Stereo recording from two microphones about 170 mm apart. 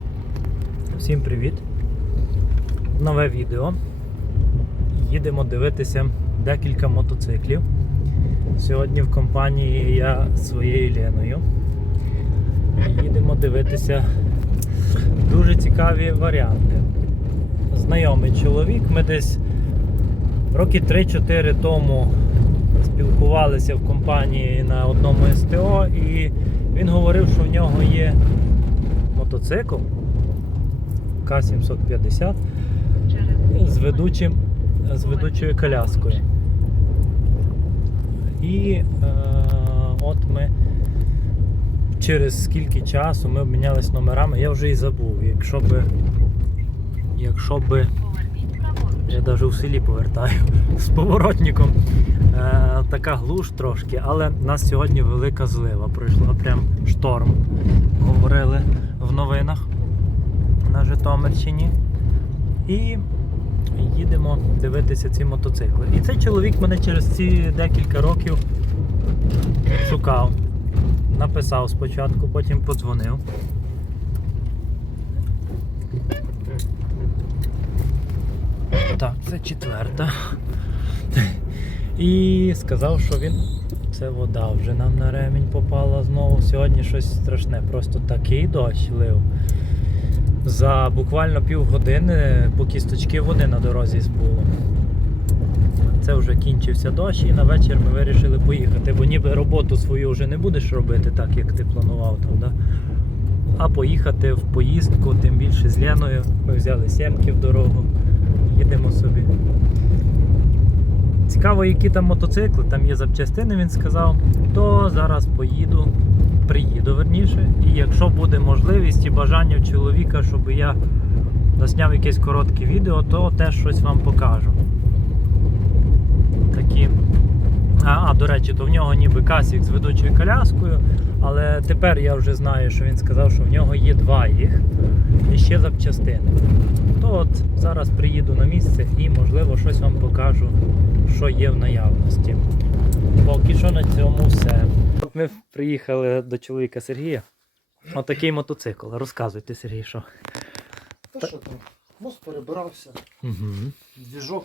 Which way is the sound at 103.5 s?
10° left (ahead or behind).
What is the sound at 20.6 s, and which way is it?
Speech, 15° left (ahead or behind).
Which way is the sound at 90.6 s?
5° left (ahead or behind).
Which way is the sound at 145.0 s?
Centre (ahead or behind).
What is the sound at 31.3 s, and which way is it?
Speech, 20° left (ahead or behind).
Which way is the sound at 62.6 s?
15° left (ahead or behind).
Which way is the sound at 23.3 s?
10° left (ahead or behind).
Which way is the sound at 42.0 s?
10° left (ahead or behind).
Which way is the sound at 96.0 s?
5° left (ahead or behind).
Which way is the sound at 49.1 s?
10° left (ahead or behind).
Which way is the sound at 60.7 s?
15° left (ahead or behind).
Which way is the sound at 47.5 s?
10° left (ahead or behind).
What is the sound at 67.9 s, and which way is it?
Speech, 5° left (ahead or behind).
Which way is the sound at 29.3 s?
10° left (ahead or behind).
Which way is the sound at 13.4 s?
10° left (ahead or behind).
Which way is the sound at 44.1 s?
20° left (ahead or behind).